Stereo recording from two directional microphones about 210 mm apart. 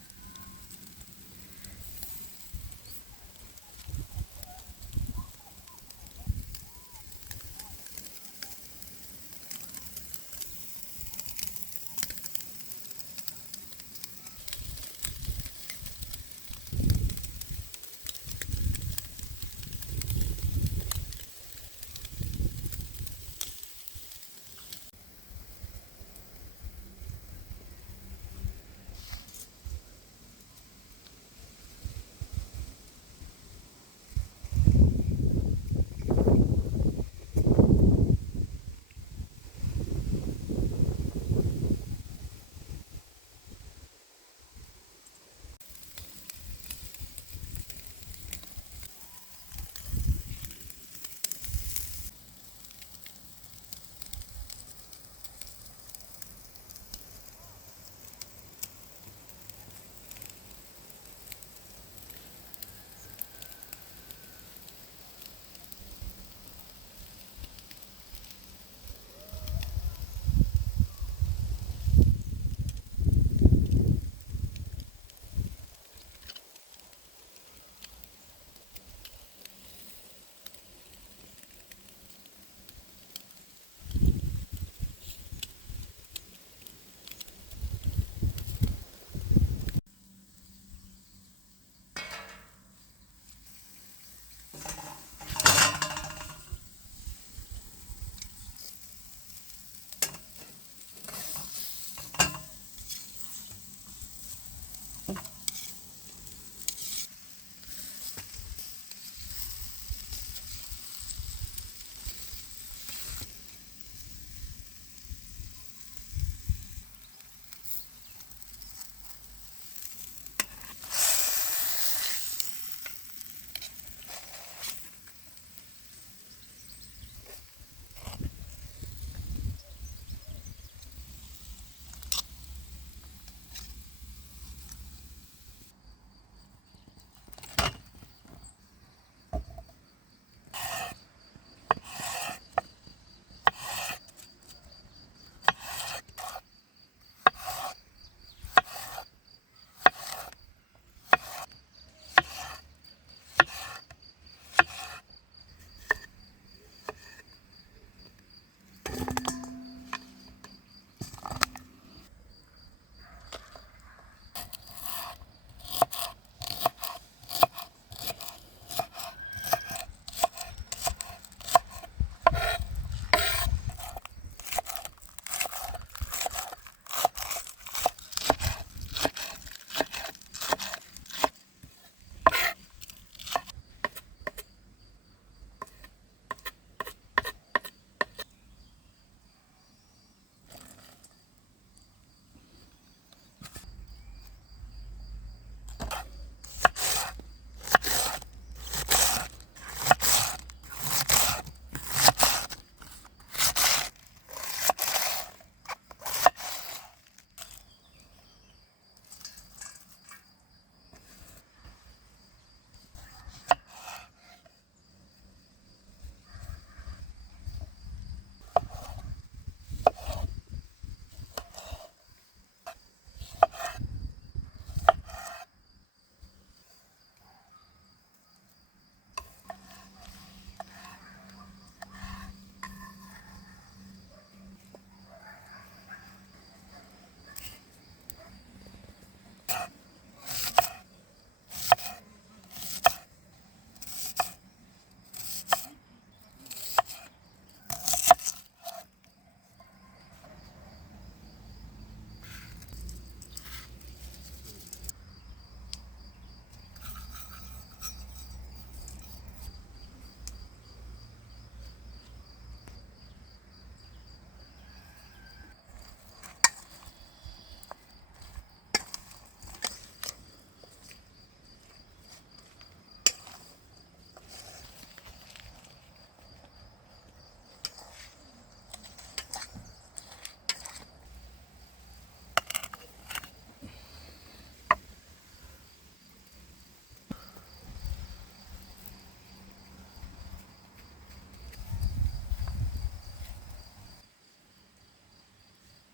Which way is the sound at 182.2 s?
5° right (ahead or behind).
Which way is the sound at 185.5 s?
15° right (ahead or behind).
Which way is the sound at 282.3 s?
5° left (ahead or behind).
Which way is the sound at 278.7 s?
10° right (ahead or behind).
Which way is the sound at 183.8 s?
15° right (ahead or behind).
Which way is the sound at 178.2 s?
Centre (ahead or behind).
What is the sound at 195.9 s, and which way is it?
Chopping, 10° right (ahead or behind).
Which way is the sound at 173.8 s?
10° right (ahead or behind).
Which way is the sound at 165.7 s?
5° left (ahead or behind).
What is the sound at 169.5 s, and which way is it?
Chopping, 5° left (ahead or behind).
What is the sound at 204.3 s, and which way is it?
Scrape, centre (ahead or behind).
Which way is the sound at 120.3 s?
Centre (ahead or behind).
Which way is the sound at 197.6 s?
15° right (ahead or behind).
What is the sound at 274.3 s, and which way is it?
Mechanisms, 15° right (ahead or behind).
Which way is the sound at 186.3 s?
10° right (ahead or behind).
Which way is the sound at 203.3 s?
Centre (ahead or behind).